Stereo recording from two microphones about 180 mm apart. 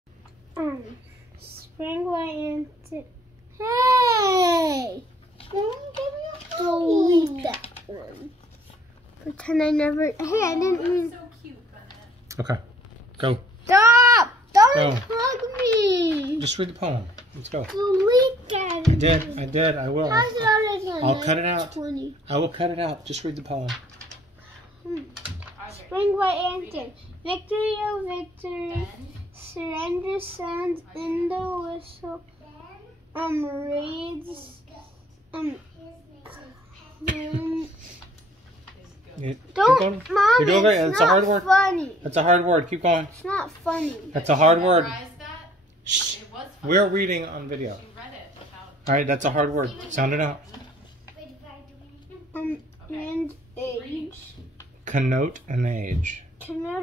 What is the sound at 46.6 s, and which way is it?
Speech, 50° right (ahead or behind).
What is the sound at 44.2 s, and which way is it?
Speech, 40° right (ahead or behind).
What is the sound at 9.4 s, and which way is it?
Speech, 5° left (ahead or behind).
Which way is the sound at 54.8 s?
45° right (ahead or behind).